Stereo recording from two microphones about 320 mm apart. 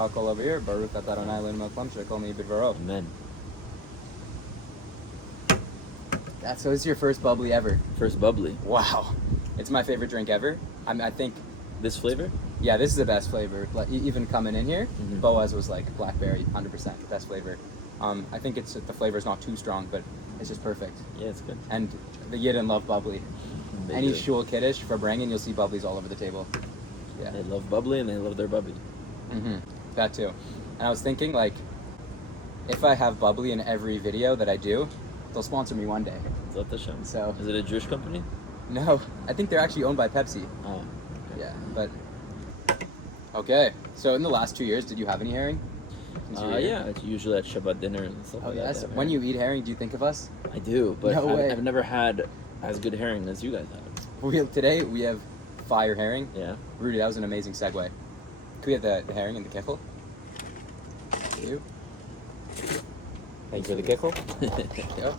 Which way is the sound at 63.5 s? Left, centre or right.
Centre.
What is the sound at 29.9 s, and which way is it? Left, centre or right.
Speech, centre.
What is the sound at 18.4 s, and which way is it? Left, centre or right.
Speech, centre.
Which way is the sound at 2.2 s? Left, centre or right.
Centre.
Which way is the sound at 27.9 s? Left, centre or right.
Centre.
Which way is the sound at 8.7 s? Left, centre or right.
Centre.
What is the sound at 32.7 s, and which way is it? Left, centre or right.
Speech, centre.